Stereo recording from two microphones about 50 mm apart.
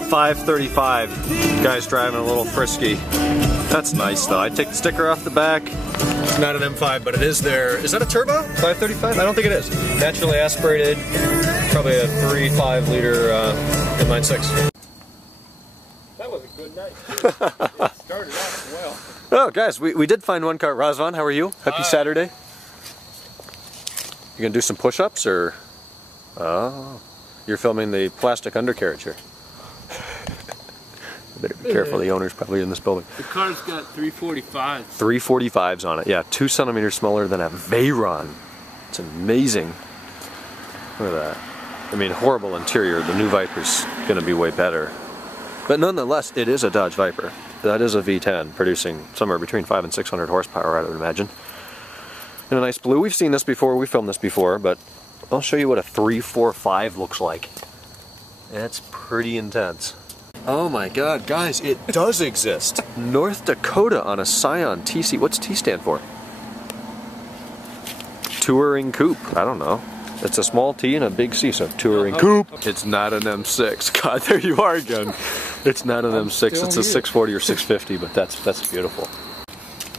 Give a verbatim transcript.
five thirty-five. Guy's driving a little frisky. That's nice though. I take the sticker off the back. It's not an M five, but it is there. Is that a turbo? five thirty-five? I don't think it is. Naturally aspirated. Probably a three point five liter uh, inline six. That was a good night. It started off well. Oh, guys, we, we did find one car. Razvan, how are you? Happy Hi. Saturday. You gonna do some push-ups or? Oh, you're filming the plastic undercarriage here. Better be careful, the owner's probably in this building. The car's got three forty-fives. three forty-fives on it, yeah. Two centimeters smaller than a Veyron. It's amazing. Look at that. I mean, horrible interior. The new Viper's going to be way better. But nonetheless, it is a Dodge Viper. That is a V ten, producing somewhere between five and six hundred horsepower, I would imagine. In a nice blue. We've seen this before, we've filmed this before, but I'll show you what a three forty-five looks like. That's pretty intense. Oh my god, guys, it does exist. North Dakota on a Scion T C. What's T stand for? Touring Coupe. I don't know. It's a small T and a big C, so Touring Coupe. It's not an M six. God, there you are again. It's not an M six. It's a six forty or six fifty, but that's that's beautiful.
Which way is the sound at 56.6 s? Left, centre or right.
Centre.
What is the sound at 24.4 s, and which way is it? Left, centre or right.
Speech, centre.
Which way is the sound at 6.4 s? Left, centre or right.
Centre.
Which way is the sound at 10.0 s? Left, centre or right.
Right.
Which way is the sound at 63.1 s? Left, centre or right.
Centre.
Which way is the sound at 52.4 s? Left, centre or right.
Left.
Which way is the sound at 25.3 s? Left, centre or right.
Centre.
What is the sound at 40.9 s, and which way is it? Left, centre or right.
Speech, centre.